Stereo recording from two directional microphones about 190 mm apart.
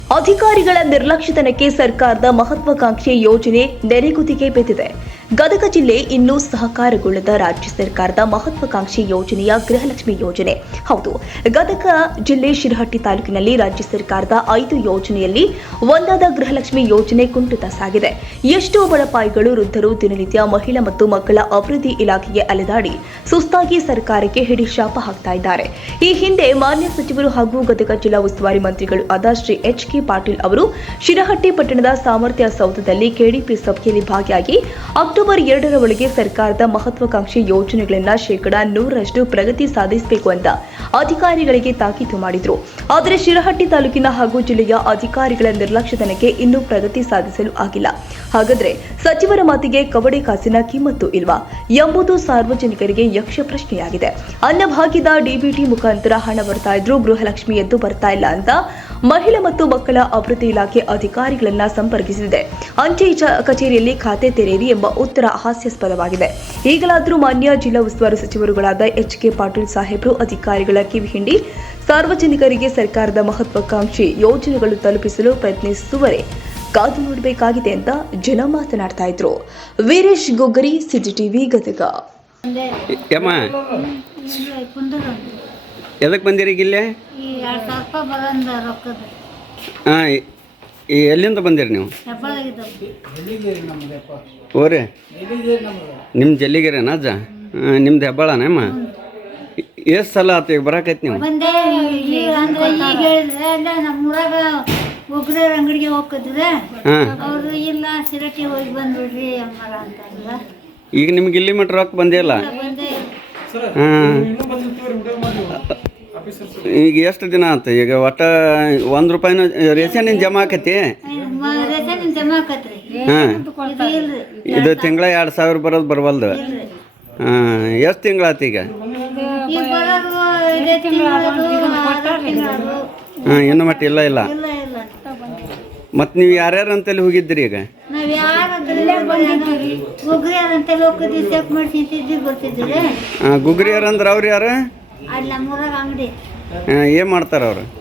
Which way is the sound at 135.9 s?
10° left (ahead or behind).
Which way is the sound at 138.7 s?
15° left (ahead or behind).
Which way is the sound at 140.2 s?
15° left (ahead or behind).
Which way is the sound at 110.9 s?
5° left (ahead or behind).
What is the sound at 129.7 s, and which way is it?
Child singing, 30° left (ahead or behind).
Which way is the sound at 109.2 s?
20° left (ahead or behind).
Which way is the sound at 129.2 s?
10° left (ahead or behind).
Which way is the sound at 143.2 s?
10° left (ahead or behind).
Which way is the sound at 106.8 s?
10° left (ahead or behind).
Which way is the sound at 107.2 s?
25° left (ahead or behind).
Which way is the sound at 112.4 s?
25° left (ahead or behind).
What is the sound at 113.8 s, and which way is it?
Speech, 10° left (ahead or behind).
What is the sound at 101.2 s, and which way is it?
Speech, 25° left (ahead or behind).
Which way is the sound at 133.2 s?
10° left (ahead or behind).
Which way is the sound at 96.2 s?
5° left (ahead or behind).